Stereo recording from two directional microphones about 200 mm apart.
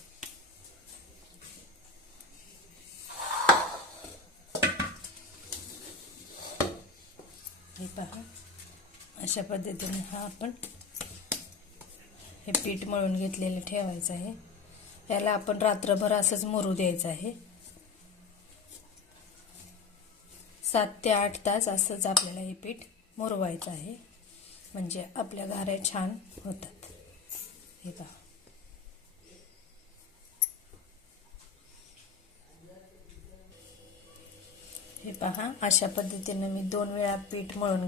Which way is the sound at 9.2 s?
40° left (ahead or behind).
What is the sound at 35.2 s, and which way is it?
Speech, 35° left (ahead or behind).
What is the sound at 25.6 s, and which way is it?
Speech, 35° left (ahead or behind).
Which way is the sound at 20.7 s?
35° left (ahead or behind).